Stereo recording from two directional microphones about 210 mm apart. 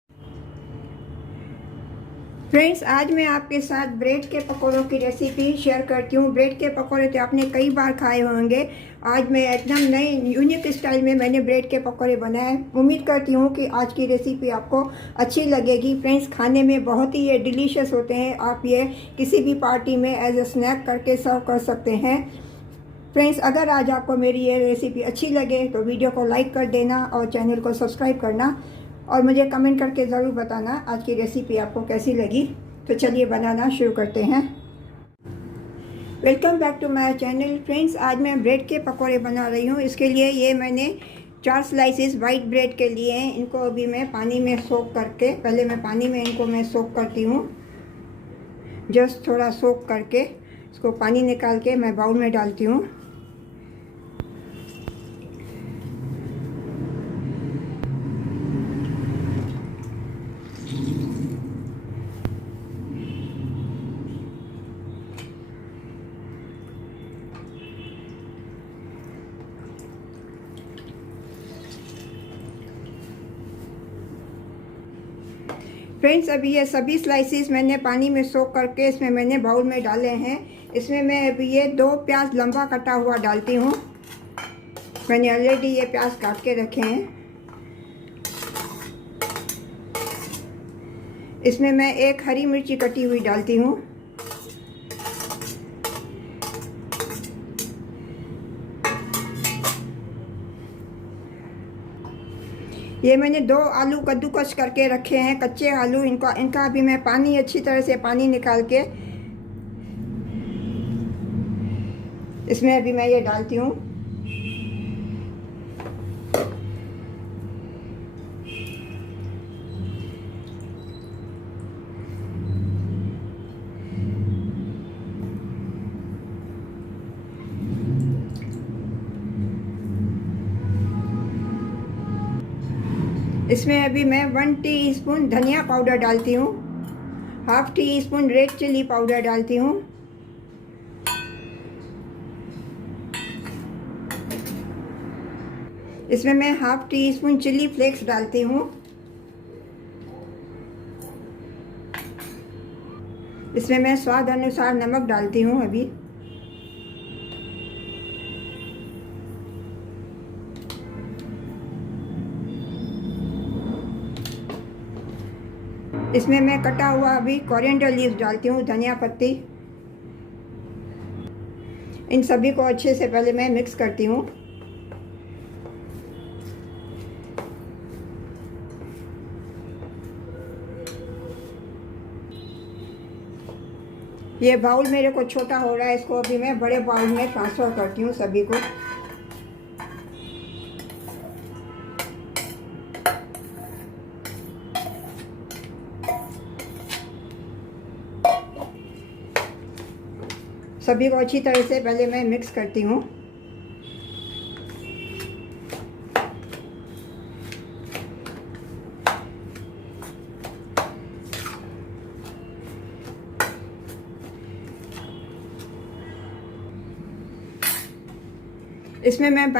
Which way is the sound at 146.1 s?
45° left (ahead or behind).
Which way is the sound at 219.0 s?
45° left (ahead or behind).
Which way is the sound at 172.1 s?
45° left (ahead or behind).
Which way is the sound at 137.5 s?
45° left (ahead or behind).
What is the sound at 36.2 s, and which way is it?
A woman's voice, 25° left (ahead or behind).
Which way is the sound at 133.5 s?
45° left (ahead or behind).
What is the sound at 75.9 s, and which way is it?
A woman's voice, 45° left (ahead or behind).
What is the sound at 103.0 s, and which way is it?
Speech, 50° left (ahead or behind).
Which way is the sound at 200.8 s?
45° left (ahead or behind).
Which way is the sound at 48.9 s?
45° left (ahead or behind).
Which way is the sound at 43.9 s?
45° left (ahead or behind).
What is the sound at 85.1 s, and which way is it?
A woman's voice, 45° left (ahead or behind).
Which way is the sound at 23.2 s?
20° left (ahead or behind).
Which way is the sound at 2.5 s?
40° left (ahead or behind).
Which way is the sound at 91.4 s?
45° left (ahead or behind).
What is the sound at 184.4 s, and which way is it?
Speech, 45° left (ahead or behind).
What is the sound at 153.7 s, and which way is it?
A woman's voice, 50° left (ahead or behind).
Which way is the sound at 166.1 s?
45° left (ahead or behind).